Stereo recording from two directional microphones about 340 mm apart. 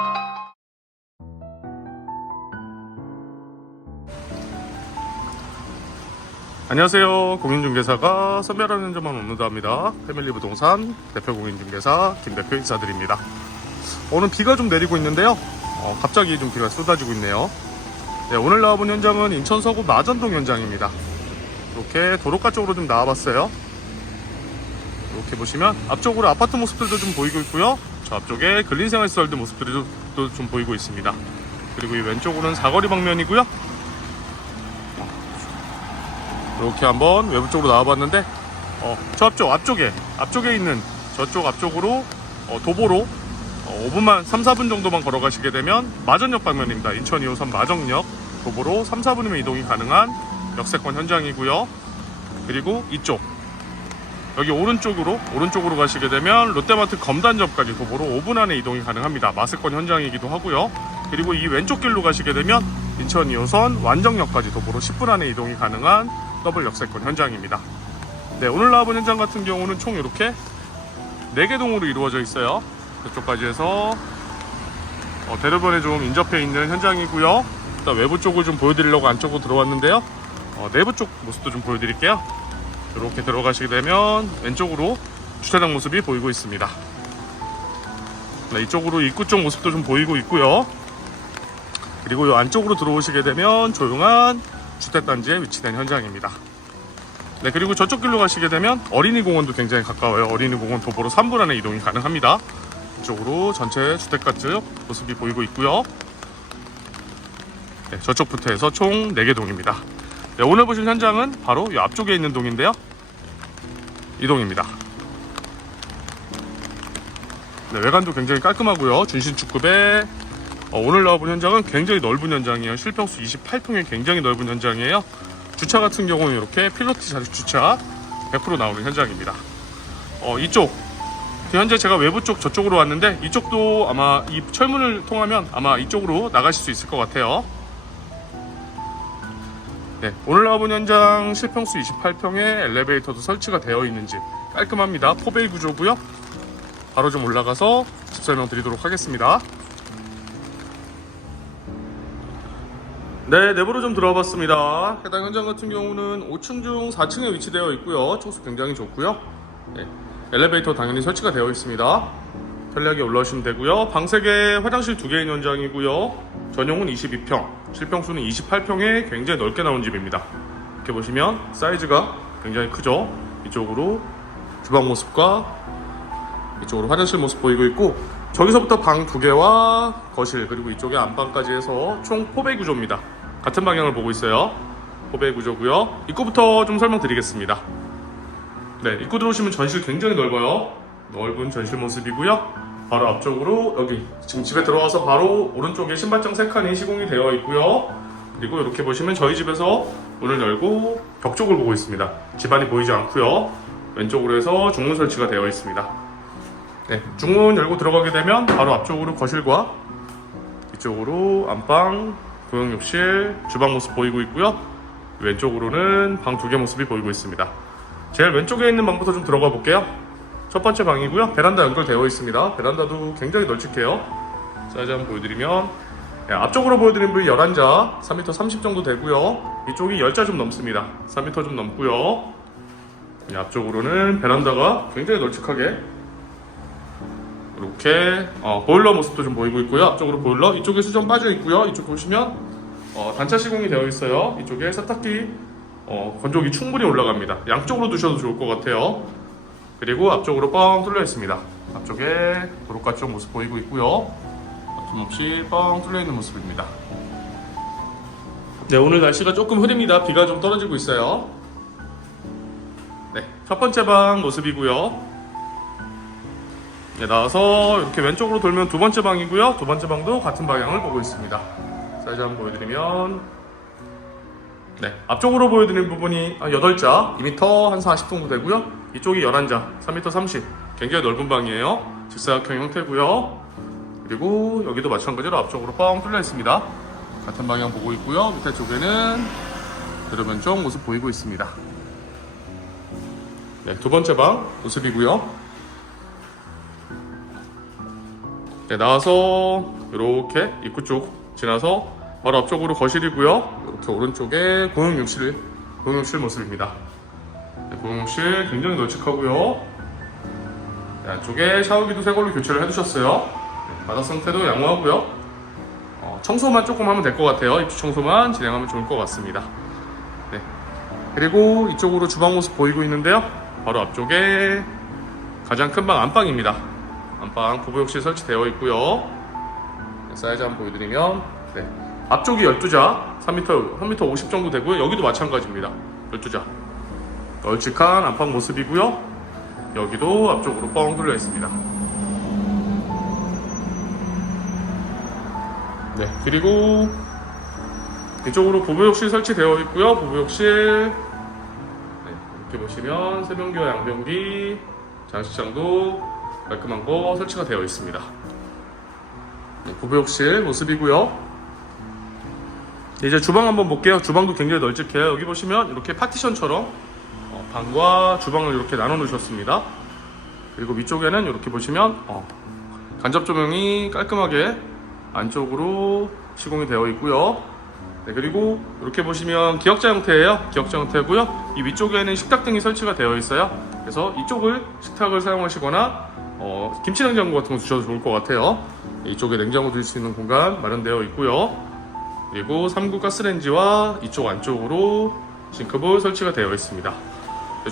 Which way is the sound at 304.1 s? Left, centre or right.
Centre.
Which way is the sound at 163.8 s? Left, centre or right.
Centre.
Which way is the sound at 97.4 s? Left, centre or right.
Centre.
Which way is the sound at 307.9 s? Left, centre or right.
Centre.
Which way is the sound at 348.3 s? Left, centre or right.
Centre.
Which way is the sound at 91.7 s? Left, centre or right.
Centre.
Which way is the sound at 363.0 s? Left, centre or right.
Centre.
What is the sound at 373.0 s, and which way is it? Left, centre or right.
A man's voice, centre.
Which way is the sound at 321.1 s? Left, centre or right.
Centre.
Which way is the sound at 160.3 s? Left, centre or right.
Centre.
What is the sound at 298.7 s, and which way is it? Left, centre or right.
Speech, centre.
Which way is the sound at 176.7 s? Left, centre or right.
Centre.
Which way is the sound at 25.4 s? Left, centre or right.
Centre.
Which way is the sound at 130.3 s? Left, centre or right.
Centre.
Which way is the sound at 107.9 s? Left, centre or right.
Centre.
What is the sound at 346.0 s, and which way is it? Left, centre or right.
Speech, centre.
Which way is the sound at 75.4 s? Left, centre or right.
Centre.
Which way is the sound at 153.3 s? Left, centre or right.
Centre.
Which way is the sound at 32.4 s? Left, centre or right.
Centre.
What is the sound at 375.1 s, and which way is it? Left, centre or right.
A man's voice, centre.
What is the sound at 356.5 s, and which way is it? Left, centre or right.
A man's voice, centre.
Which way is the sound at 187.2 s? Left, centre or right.
Centre.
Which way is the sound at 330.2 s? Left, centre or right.
Centre.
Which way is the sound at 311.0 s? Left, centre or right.
Centre.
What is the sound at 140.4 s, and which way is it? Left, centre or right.
A man's voice, centre.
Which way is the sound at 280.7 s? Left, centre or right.
Centre.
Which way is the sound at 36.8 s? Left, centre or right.
Centre.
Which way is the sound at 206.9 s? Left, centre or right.
Centre.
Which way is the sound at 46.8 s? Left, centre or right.
Centre.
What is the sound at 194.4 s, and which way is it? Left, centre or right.
Speech, centre.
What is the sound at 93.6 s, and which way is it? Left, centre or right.
Speech, centre.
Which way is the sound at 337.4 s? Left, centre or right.
Centre.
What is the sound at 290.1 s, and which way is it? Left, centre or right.
Speech, centre.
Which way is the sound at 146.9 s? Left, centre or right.
Centre.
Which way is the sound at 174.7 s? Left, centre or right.
Centre.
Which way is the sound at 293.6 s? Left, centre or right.
Centre.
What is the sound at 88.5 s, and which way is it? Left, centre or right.
Speech, centre.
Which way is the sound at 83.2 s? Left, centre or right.
Centre.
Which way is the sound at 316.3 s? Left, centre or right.
Centre.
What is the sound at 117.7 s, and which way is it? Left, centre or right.
Speech, centre.